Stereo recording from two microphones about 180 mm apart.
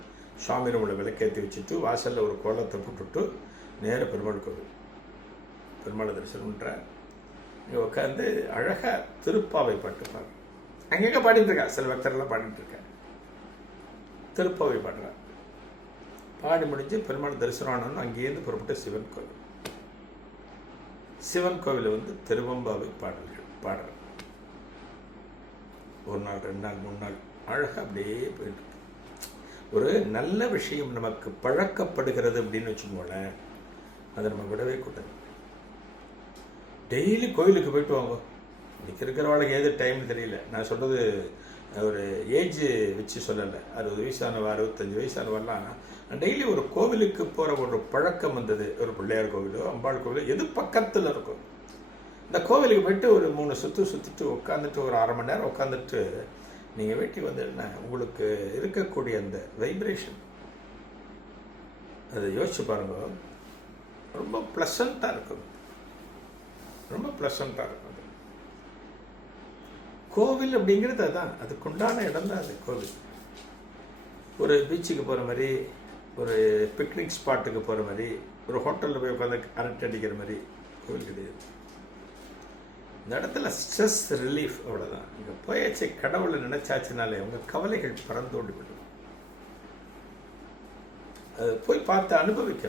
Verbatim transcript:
சுவாமி ரூமில் விளக்கேற்றி வச்சுட்டு வாசலில் ஒரு கோலத்தை போட்டுவிட்டு நேராக பெருமாள் கோவில் பெருமாளை தரிசனம் பண்ணுறார். இங்கே உட்காந்து அழகாக திருப்பாவை பாட்டுப்பாங்க. அங்கங்கே பாடிட்டு இருக்கா, சில பக்தர்கள்லாம் பாடிட்டு இருக்கா. திருப்பாவை பாடுறார். பாடி முடிஞ்சு பெருமாள் தரிசனம் ஆனோன்னு அங்கேருந்து புறப்பட்ட சிவன் கோவில். சிவன் கோவிலில் வந்து திருவம்பாவை பாடல்கள் பாடுறார். ஒரு நாள், ரெண்டு நாள், மூணு நாள் அழகாக அப்படியே போயிட்டு ஒரு நல்ல விஷயம் நமக்கு பழக்கப்படுகிறது அப்படின்னு வச்சுக்கோங்களேன், அதை நம்ம விடவே கூடாது. டெய்லி கோயிலுக்கு போயிட்டு வாங்க. இன்றைக்கி இருக்கிறவளுக்கு ஏது டைம் தெரியல. நான் சொல்கிறது ஒரு ஏஜ் வச்சு சொல்லலை. அறுபது வயசானவா, அறுபத்தஞ்சு வயசானவெல்லாம் டெய்லி ஒரு கோவிலுக்கு போகிற ஒரு பழக்கம் வந்தது. ஒரு பிள்ளையார் கோவிலோ அம்பாள் கோவிலோ எது பக்கத்தில் இருக்கும், இந்த கோவிலுக்கு போய்ட்டு ஒரு மூணு சுற்று சுற்றிட்டு உட்காந்துட்டு ஒரு அரை மணி நேரம் உட்காந்துட்டு நீங்கள் வீட்டுக்கு வந்துடுனா உங்களுக்கு இருக்கக்கூடிய அந்த வைப்ரேஷன் அதை யோசிச்சு பாருங்க. ரொம்ப ப்ளசண்ட்டாக இருக்கும், ரொம்ப ப்ளசண்ட்டாக இருக்கும். அது கோவில் அப்படிங்கிறது அதுதான், அதுக்குண்டான இடம் தான் அது கோவில். ஒரு பீச்சுக்கு போகிற மாதிரி, ஒரு பிக்னிக் ஸ்பாட்டுக்கு போகிற மாதிரி, ஒரு ஹோட்டலில் போய் உட்காந்து அரட்டை அடிக்கிற மாதிரி கோவில் கிடையாது. இந்த இடத்துல ஸ்ட்ரெஸ் ரிலீஃப், அவ்வளோதான். இங்கே போயாச்சு கடவுளை நினைச்சாச்சுனாலே உங்கள் கவலைகள் பறந்தோடி விடும். அது போய் பார்த்து அனுபவிக்கணும்.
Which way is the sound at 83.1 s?
15° left (ahead or behind).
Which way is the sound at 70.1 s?
15° left (ahead or behind).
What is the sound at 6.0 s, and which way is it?
A man's voice, 10° left (ahead or behind).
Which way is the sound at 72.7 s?
15° left (ahead or behind).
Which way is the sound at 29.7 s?
15° left (ahead or behind).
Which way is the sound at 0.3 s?
15° left (ahead or behind).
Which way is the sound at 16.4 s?
15° left (ahead or behind).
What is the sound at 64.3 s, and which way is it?
Speech, 15° left (ahead or behind).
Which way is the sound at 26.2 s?
15° left (ahead or behind).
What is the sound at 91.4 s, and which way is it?
Speech, 15° left (ahead or behind).